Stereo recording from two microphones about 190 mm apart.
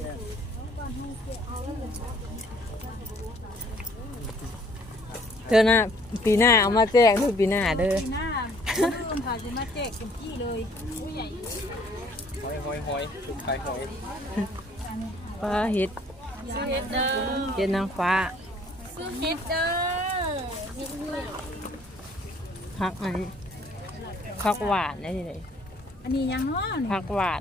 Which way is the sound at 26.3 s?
60° left (ahead or behind).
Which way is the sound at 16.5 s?
65° right (ahead or behind).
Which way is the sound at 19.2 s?
55° right (ahead or behind).